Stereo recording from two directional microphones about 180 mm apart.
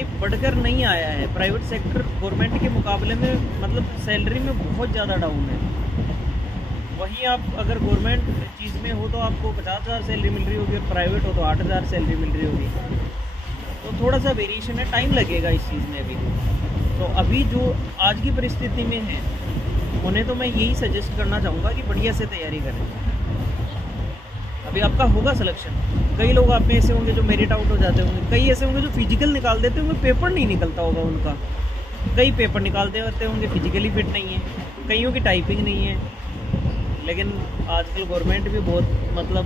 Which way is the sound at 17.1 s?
15° right (ahead or behind).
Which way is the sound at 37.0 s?
15° right (ahead or behind).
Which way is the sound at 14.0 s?
15° right (ahead or behind).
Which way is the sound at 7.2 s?
15° right (ahead or behind).